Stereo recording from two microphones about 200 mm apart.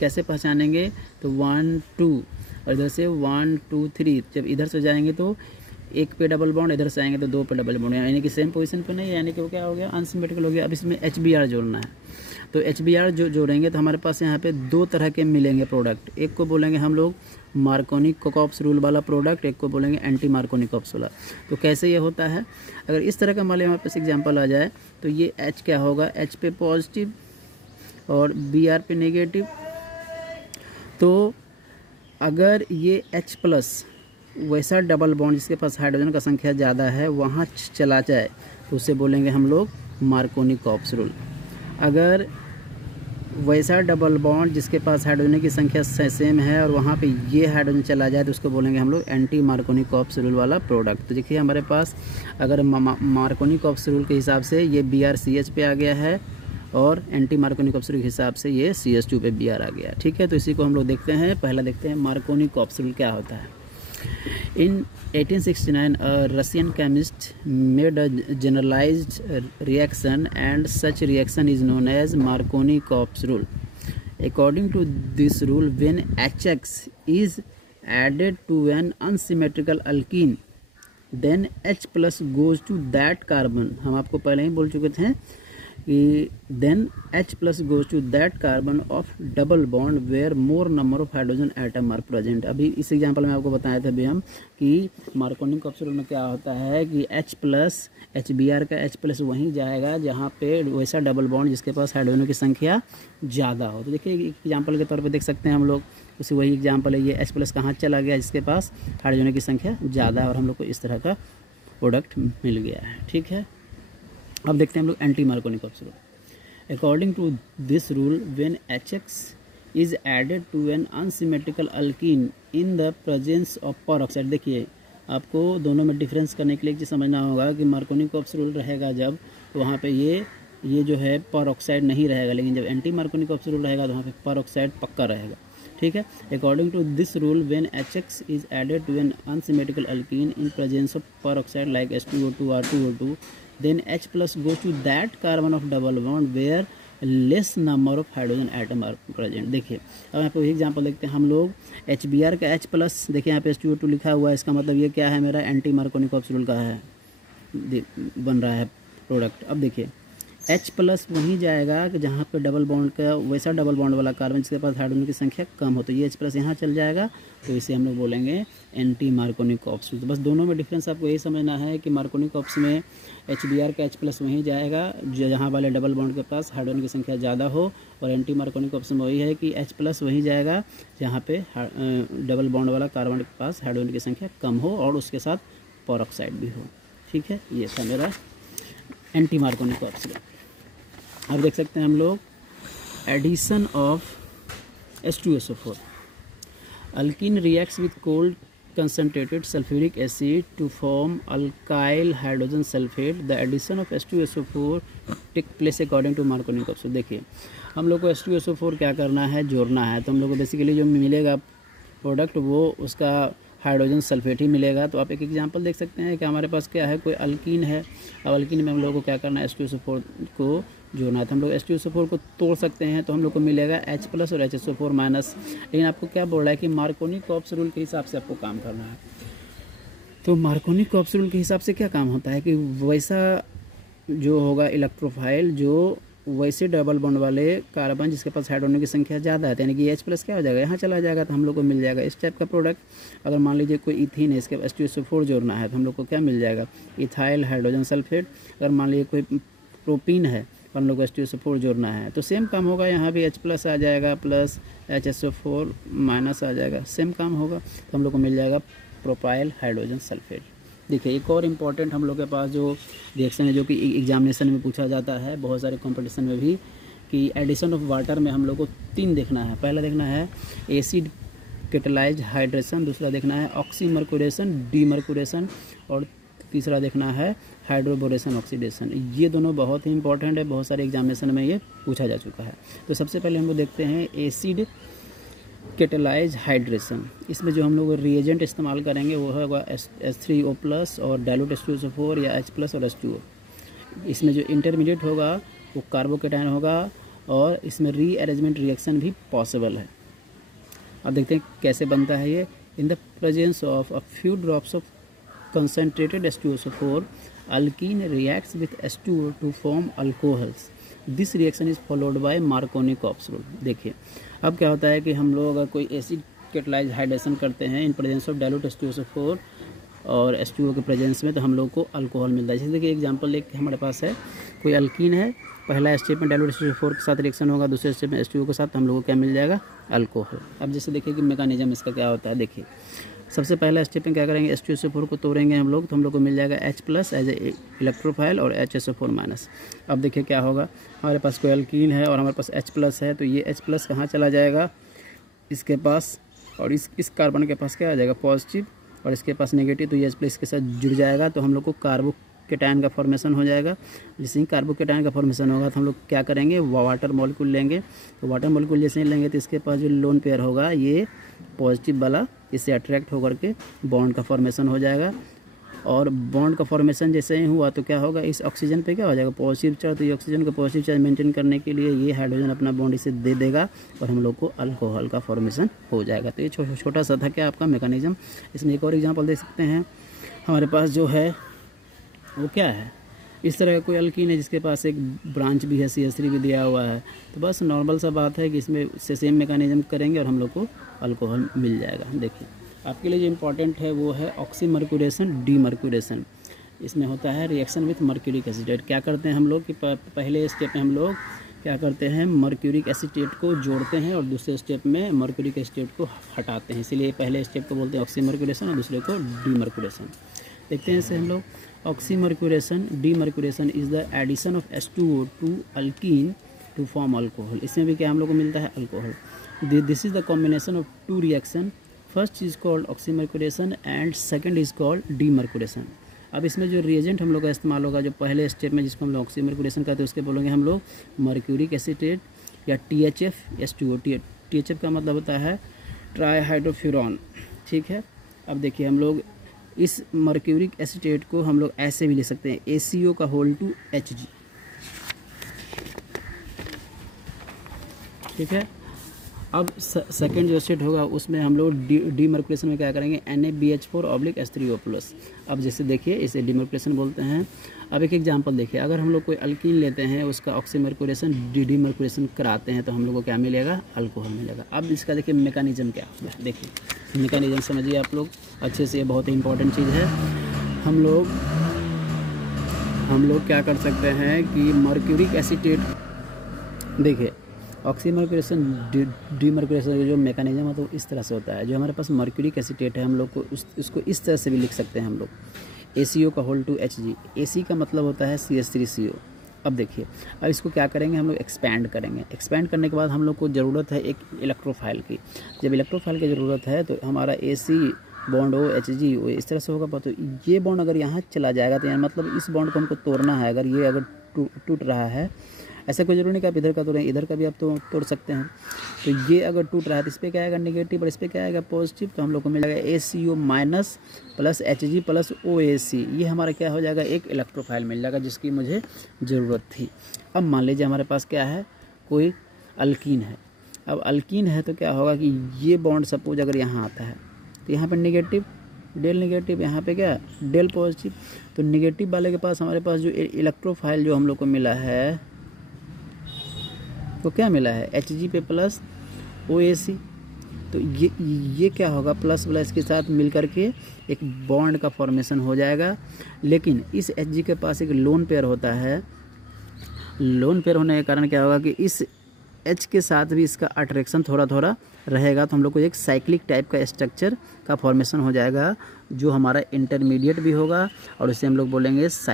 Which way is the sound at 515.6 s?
40° right (ahead or behind).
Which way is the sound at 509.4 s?
40° right (ahead or behind).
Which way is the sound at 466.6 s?
20° right (ahead or behind).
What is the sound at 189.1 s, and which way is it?
Speech, 40° right (ahead or behind).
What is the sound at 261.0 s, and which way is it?
Speech, 25° right (ahead or behind).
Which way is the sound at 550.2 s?
25° right (ahead or behind).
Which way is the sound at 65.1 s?
45° right (ahead or behind).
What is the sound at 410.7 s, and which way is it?
Speech, 40° right (ahead or behind).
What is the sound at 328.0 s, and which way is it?
Speech, 40° right (ahead or behind).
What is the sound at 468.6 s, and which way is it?
Speech, 35° right (ahead or behind).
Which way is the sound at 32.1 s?
45° right (ahead or behind).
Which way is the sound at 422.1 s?
40° right (ahead or behind).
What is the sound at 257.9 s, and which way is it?
Speech, 40° right (ahead or behind).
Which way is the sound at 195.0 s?
35° right (ahead or behind).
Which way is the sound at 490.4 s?
40° right (ahead or behind).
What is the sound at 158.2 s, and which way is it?
Speech, 40° right (ahead or behind).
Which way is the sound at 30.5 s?
50° right (ahead or behind).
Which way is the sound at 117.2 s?
35° right (ahead or behind).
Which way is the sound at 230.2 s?
40° right (ahead or behind).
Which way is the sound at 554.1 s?
40° right (ahead or behind).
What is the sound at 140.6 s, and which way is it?
Speech, 35° right (ahead or behind).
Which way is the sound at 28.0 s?
45° right (ahead or behind).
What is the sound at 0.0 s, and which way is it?
Speech, 45° right (ahead or behind).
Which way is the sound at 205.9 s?
40° right (ahead or behind).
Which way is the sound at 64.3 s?
45° right (ahead or behind).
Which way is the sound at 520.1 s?
40° right (ahead or behind).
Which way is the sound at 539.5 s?
40° right (ahead or behind).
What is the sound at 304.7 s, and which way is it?
Speech, 35° right (ahead or behind).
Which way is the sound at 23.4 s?
45° right (ahead or behind).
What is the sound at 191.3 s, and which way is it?
Speech, 35° right (ahead or behind).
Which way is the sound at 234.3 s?
45° right (ahead or behind).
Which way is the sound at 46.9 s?
50° right (ahead or behind).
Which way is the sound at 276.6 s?
40° right (ahead or behind).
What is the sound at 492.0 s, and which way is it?
Speech, 40° right (ahead or behind).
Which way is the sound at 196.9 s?
40° right (ahead or behind).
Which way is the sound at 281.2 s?
35° right (ahead or behind).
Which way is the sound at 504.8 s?
40° right (ahead or behind).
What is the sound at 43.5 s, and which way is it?
Speech, 45° right (ahead or behind).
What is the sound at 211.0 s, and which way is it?
Speech, 45° right (ahead or behind).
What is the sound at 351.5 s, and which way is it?
Speech, 40° right (ahead or behind).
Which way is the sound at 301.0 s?
45° right (ahead or behind).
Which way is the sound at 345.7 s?
40° right (ahead or behind).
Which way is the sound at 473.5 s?
50° right (ahead or behind).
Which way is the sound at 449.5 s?
30° right (ahead or behind).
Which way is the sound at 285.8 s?
35° right (ahead or behind).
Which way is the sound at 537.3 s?
40° right (ahead or behind).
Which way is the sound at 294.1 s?
40° right (ahead or behind).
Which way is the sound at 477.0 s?
45° right (ahead or behind).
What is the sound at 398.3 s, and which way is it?
Speech, 35° right (ahead or behind).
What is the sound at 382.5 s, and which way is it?
Speech, 35° right (ahead or behind).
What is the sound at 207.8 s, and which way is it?
Speech, 30° right (ahead or behind).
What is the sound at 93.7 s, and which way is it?
Speech, 45° right (ahead or behind).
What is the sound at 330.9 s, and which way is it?
Speech, 25° right (ahead or behind).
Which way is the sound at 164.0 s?
40° right (ahead or behind).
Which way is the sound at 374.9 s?
35° right (ahead or behind).